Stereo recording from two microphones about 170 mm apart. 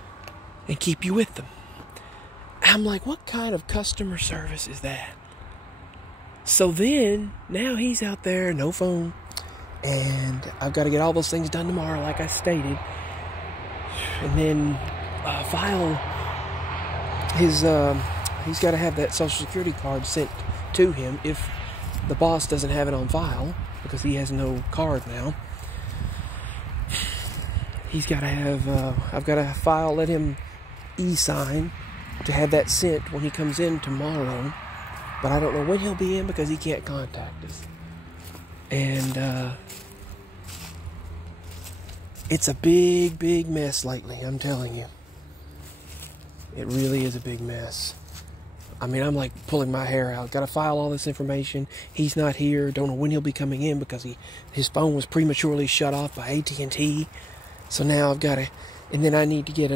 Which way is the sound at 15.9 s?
55° left (ahead or behind).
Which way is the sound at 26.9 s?
15° left (ahead or behind).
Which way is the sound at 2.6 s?
20° left (ahead or behind).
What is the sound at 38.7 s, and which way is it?
Speech, 10° left (ahead or behind).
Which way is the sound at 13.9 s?
5° left (ahead or behind).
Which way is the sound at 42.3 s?
15° left (ahead or behind).